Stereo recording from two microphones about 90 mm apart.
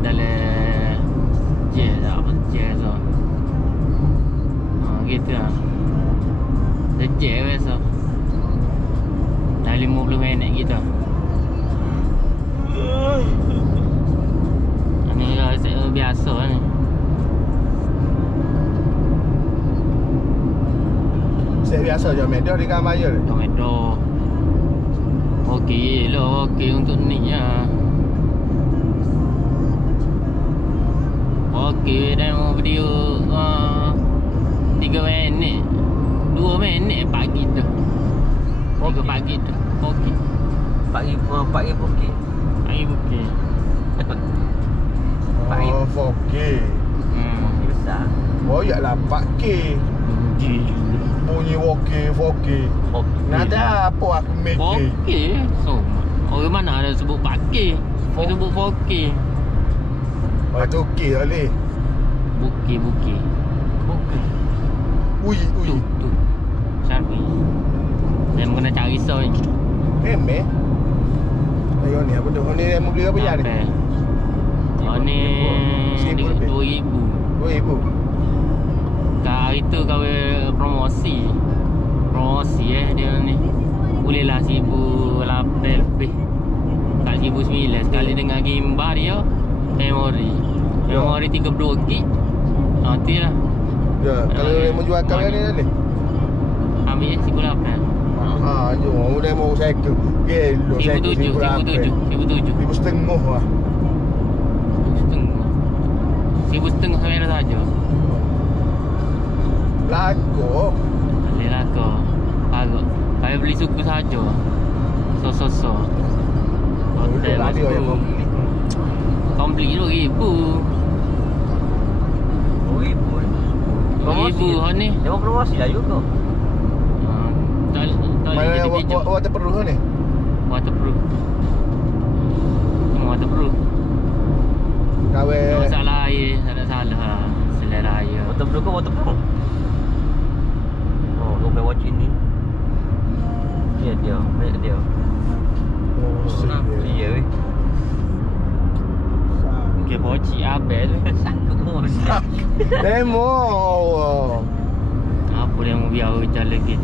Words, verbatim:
dalam je tak je so. Ha gitu lah. Je biasa. Dah lima puluh minit gitu. Ini rasa biasa ni. Saya biasa je media di Kamaya ni. Media. Okey lah, okey untuk ni ya. Okey, dah mau video uh, tiga minit. dua minit pagi tu. tiga pagi tu. Okey. Pagi uh, pagi okey. Pagi okey. Pagi oh, empat K. Hmm, besar. Oh, yalah empat K. Ji. Bunyi okey, empat K. Okey. Nada apa aku make. Okey. So, orang mana ada sebut empat K? Dia sebut empat K. Oh, tu okey tak boleh. Bukit, bukit. Bukit. Ui, ui. Tu, tu. Siapa? Memang kena cari risau ni. Memang. Ayo ni apa tu? Ni mau beli apa ya ni? Oh ni dua ribu. Dua ribu. Kau itu kau promosi. Promosi eh dia ni. Bolehlah seribu lapan lebih. Tak seribu sembilan. Sekali dengan gimbal dia. Memori. Memori tiga puluh dua gig. Ha tu lah. Ya, kalau uh, mau jual kamera ni ni. Ambil seribu lapan. Ha, jom dah mau cycle. Gelo cycle seribu tujuh. Seribu tujuh. Seribu setengah lah. Seribu setengah kamera saja. Laku. Boleh laku. Agak. Saya beli suku saja. So-so-so. Hotel lah dia yang komplit. Komplit dua ribu. Dua ribu. Promosi lah ni. Dia mau promosi lah juga. Mana waterproof ni? Waterproof. Waterproof. Kawe. Tak salah air, tak ada salah. Selera air. Waterproof ke waterproof? Oh, kau main watch ini. Dia dia, banyak dia. Oh, senang. Dia weh. Ke boci abel. Sakut mur. Demo. Apa dia mau biar jalan kita.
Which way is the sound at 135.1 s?
30° right (ahead or behind).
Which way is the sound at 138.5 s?
15° right (ahead or behind).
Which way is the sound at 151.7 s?
10° right (ahead or behind).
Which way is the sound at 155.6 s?
25° right (ahead or behind).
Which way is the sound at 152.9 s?
30° right (ahead or behind).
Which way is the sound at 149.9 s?
25° right (ahead or behind).